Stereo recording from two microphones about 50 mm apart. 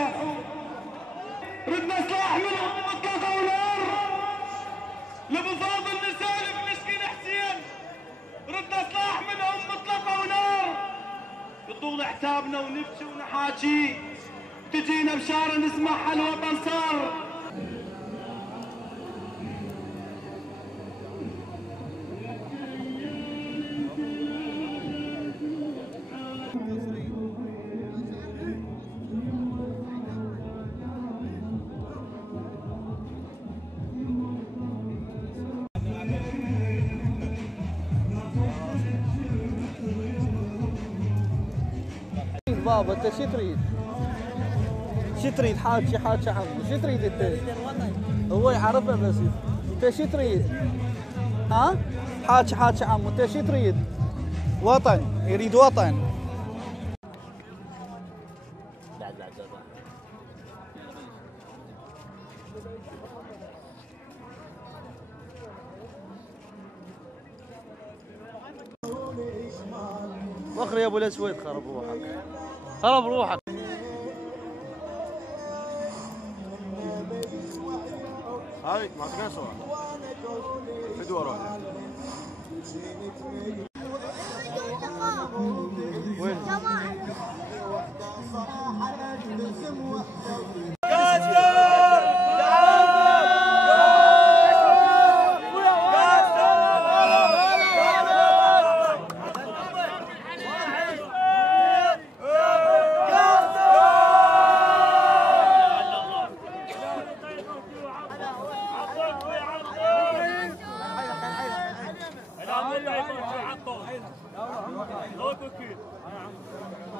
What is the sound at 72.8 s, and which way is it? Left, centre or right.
Speech, right.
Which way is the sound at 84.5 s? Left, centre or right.
Right.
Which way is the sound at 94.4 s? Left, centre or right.
Right.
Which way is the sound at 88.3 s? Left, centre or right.
Right.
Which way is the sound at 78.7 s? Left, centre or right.
Left.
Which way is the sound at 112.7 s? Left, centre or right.
Left.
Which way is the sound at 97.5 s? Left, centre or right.
Centre.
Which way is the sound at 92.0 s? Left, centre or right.
Right.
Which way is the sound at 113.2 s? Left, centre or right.
Left.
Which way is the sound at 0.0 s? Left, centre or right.
Centre.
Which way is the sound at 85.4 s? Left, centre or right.
Right.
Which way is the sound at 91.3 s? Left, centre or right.
Centre.